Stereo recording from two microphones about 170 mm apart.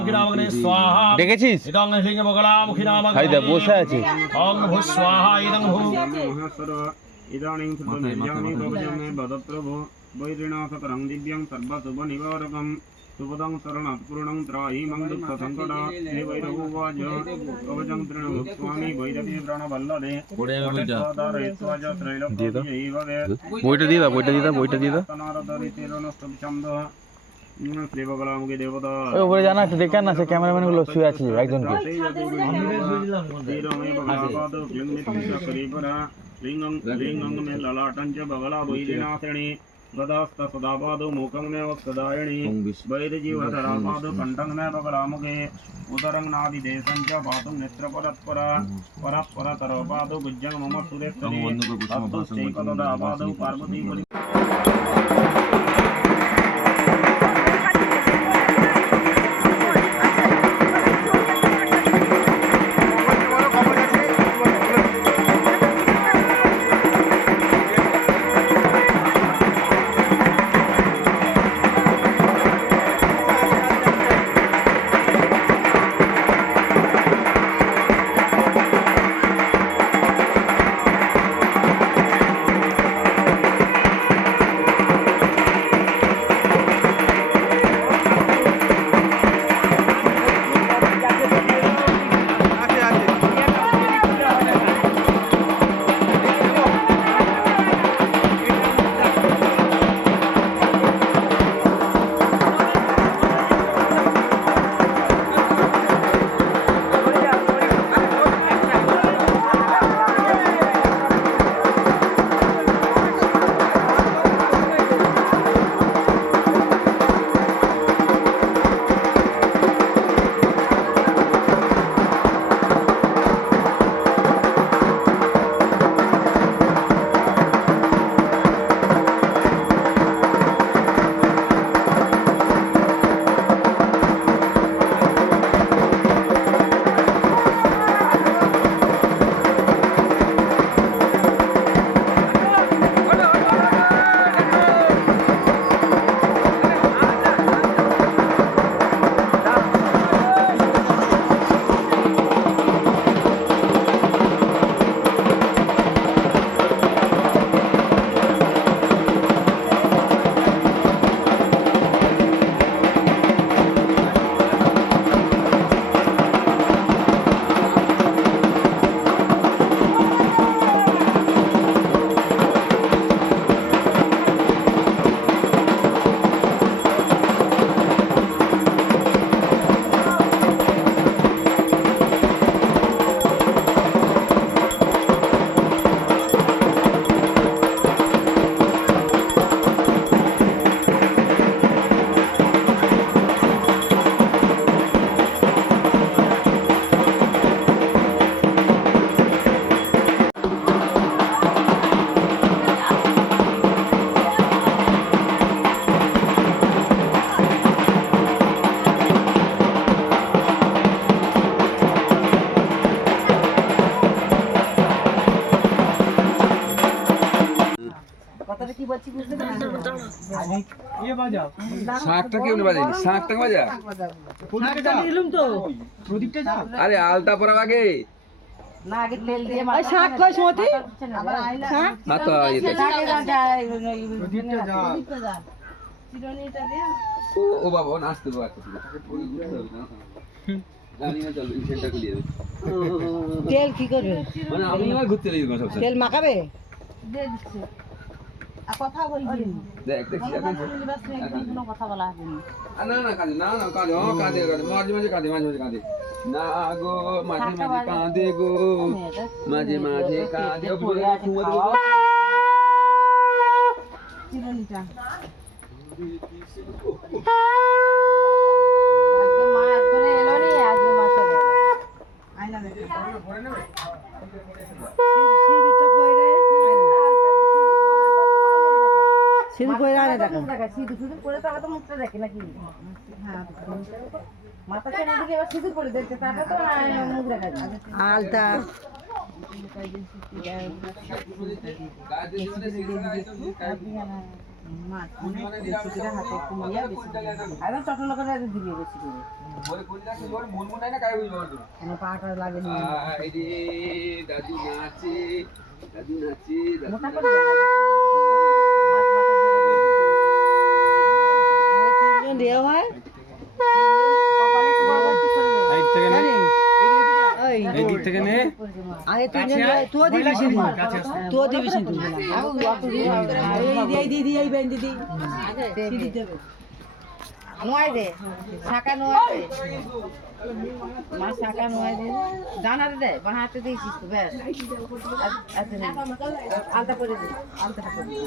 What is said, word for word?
দেখেছিস বসে আছে सुपदं शरणात्पूर्णं त्राहीमं दुःखसङ्कटा हे वैरवोवाच कवचं तृणभुक्त्वामि वैरवी प्राणवल्लभे कोडेवदारयित्वाच त्रैलोक्यैववे বইটা দিয়ে দাও বইটা দিয়ে দাও বইটা দিয়ে দাও তনারদরিতেরনস্তবছন্দ শ্রীবগলামুখী দেবতা ওই উপরে জানা আছে দেখেন না সে ক্যামেরাম্যান গুলো শুয়ে আছে একজনকে আমি বুঝলাম ধীরমে ভগবাদ ক্লিন্দিত করিপরা লিঙ্গং লিঙ্গং মে ললাটঞ্চ বগলা বৈরিনাথিনী गदास्त सदापादो मुखं में वक्तदायिणी वैरजीवधरापादो कंठं में बगलामुखे उदरं नाभिदेशं च पातुं नेत्रपरत्परा परपरतरोपादो गुज्जं मम सुरेस्तरी तत्तुश्चैकतदापादो पार्वती আরে আলতা পরা আগে না আগে তেল দিয়ে ওই শাক কই সতি হ্যাঁ হ্যাঁ তো এটা শাকে যায় প্রদীপটা যা প্রদীপটা যা চিরনিটা দে ও ও বাবা নাচতে বাবা জানি না চল ইনসেন্টটা খুলিয়ে দে তেল কি করবে মানে আমি না ঘুরতে লাগব সব তেল মাখাবে দে দিচ্ছে আর কথা বলবি দেখ দেখ এখন কোনো কথা বলা হবে না না না কাঁদে না না কাঁদে ও কাঁদে কাঁদে মাঝে মাঝে কাঁদে মাঝে মাঝে কাঁদে না গো মাঝে মাঝে কাঁদে গো মাঝে মাঝে কাঁদে ও বলে ঘুমো দেব চিরনিটা আজকে মা করে এলো নি আজকে মা চলে এলো আয়না দেখে পরে নেবে সিঁড়িটা পয়রে সিঁড়ি পয়রে আয়না দেখো সিঁড়ি সিঁড়ি পরে তাহলে তো মুখটা দেখে নাকি হ্যাঁ মাথা কেন দিকে এবার সিঁড়ি পরে দেখতে তাহলে তো মুখ দেখা যায় আলতা মা মানে বেশি হাতে কুমিয়া বেশি আবার চটলা করে দিবি বেশি করে বলে কোন জায়গা তোর মন মন নাই না কাই বুঝবো মানে পাটা লাগে না এই রে দাদু নাচে দাদু নাচে মোটা করে মাছ মাথা ধরে আর তিনজন দেও হয় কপালে তো বড় করতে করে এই থেকে নে এই দিক থেকে নে আরে তিনজন তো দিবি সিন তো দিবি সিন এই দি দি এই বেন দিদি সিদি দেবে নোয়াই দে শাকা নোয়াই দে মা শাকা নোয়াই দে দানা দে বাহাতে দিছিস তো বেশ আচ্ছা আলতা করে দে আলতা করে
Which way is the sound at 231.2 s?
5° right (ahead or behind).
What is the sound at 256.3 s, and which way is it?
Music, 5° right (ahead or behind).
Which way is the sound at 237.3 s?
90° left.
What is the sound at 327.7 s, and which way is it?
A woman's voice, 45° right (ahead or behind).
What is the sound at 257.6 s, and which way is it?
Speech, 20° right (ahead or behind).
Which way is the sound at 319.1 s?
85° left.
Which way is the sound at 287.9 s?
60° left (ahead or behind).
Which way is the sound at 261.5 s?
5° left (ahead or behind).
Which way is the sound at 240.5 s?
90° left.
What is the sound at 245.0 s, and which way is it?
A man's voice, 60° left (ahead or behind).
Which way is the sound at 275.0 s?
25° right (ahead or behind).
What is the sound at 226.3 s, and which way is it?
Speech, 80° left.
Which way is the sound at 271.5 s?
20° right (ahead or behind).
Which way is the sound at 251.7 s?
20° right (ahead or behind).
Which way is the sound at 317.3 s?
75° left (ahead or behind).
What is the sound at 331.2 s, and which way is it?
Speech, 45° right (ahead or behind).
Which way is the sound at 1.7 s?
40° left (ahead or behind).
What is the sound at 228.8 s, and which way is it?
A woman's voice, 5° right (ahead or behind).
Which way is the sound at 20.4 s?
45° right (ahead or behind).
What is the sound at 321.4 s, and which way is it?
Speech, 40° left (ahead or behind).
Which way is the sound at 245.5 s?
45° left (ahead or behind).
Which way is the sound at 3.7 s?
30° right (ahead or behind).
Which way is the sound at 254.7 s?
40° left (ahead or behind).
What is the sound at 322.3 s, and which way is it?
Speech, 30° right (ahead or behind).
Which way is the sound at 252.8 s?
65° left (ahead or behind).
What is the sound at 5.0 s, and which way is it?
A man's voice, 50° left (ahead or behind).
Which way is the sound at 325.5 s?
65° right (ahead or behind).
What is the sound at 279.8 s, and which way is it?
Speech, 50° left (ahead or behind).